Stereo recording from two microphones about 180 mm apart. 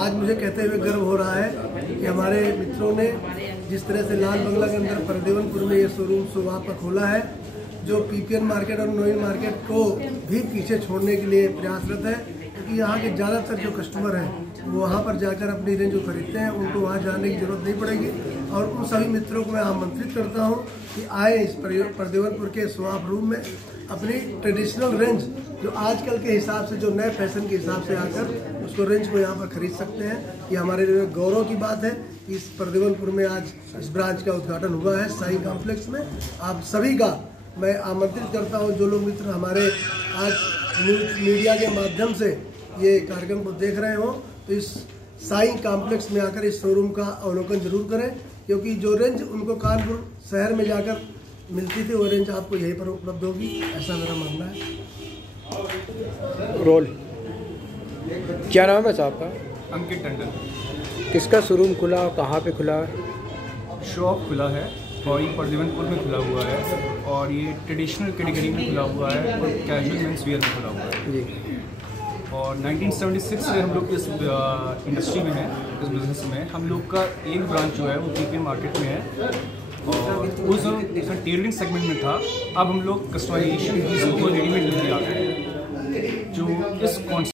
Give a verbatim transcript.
आज मुझे कहते हुए गर्व हो रहा है कि हमारे मित्रों ने जिस तरह से लाल बंगला के अंदर परदेवनपुर में ये शोरूम सुबह पर खोला है, जो पीपीएन मार्केट और नोइन मार्केट को भी पीछे छोड़ने के लिए प्रयासरत है, क्योंकि यहाँ के ज़्यादातर जो कस्टमर हैं वो वहाँ पर जाकर अपनी रेंज जो खरीदते हैं उनको वहाँ जाने की जरूरत नहीं पड़ेगी। और उन सभी मित्रों को मैं आमंत्रित करता हूँ कि आए इस परदेवनपुर के स्वाप रूम में अपनी ट्रेडिशनल रेंज जो आजकल के हिसाब से, जो नए फैशन के हिसाब से आकर उसको रेंज को यहाँ पर खरीद सकते हैं। ये हमारे लिए गौरव की बात है कि इस परदेवनपुर में आज इस ब्रांच का उद्घाटन हुआ है साई कॉम्प्लेक्स में। आप सभी का मैं आमंत्रित करता हूँ, जो लोग मित्र हमारे आज मीडिया के माध्यम से ये कार्यक्रम को देख रहे हो तो इस साई कॉम्प्लेक्स में आकर इस शोरूम का अवलोकन जरूर करें, क्योंकि जो रेंज उनको कानपुर शहर में जाकर मिलती थी वो रेंज आपको यहीं पर उपलब्ध होगी, ऐसा मेरा मानना है। रोल क्या नाम है साहब का? अंकित टंडन। किसका शोरूम खुला, कहाँ पे खुला? शॉप खुला है और ये परदेवनपुर में खुला हुआ है और ये ट्रेडिशनल कैटेगरी में खुला हुआ है और कैजुअल मेंस वियर में खुला हुआ है जी। और नाइनटीन सेवेंटी सिक्स से हम लोग इस इंडस्ट्री में हैं, इस बिज़नेस में। हम लोग का एक ब्रांच जो है वो पीपीएन मार्केट में है और उस टेलरिंग सेगमेंट में था। अब हम लोग कस्टमाइजेशन रेडीमेड लेके आ गए हैं, जो इस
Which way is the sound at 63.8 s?
Centre (ahead or behind).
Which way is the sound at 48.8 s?
5° left (ahead or behind).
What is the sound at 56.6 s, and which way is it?
A man's voice, 5° left (ahead or behind).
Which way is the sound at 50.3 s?
5° left (ahead or behind).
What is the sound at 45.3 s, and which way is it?
A man's voice, 5° left (ahead or behind).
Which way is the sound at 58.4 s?
5° left (ahead or behind).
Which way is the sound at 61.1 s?
10° left (ahead or behind).